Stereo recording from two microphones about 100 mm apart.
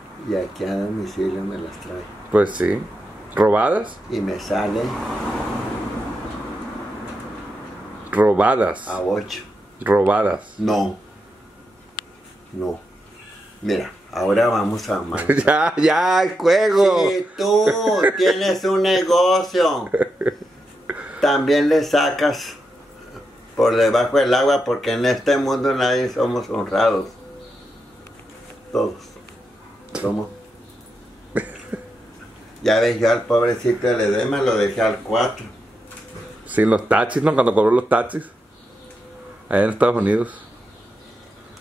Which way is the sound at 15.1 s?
15° right (ahead or behind).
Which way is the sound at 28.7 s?
5° left (ahead or behind).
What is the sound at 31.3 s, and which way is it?
Cough, 15° right (ahead or behind).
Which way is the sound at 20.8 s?
15° right (ahead or behind).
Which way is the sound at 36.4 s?
15° right (ahead or behind).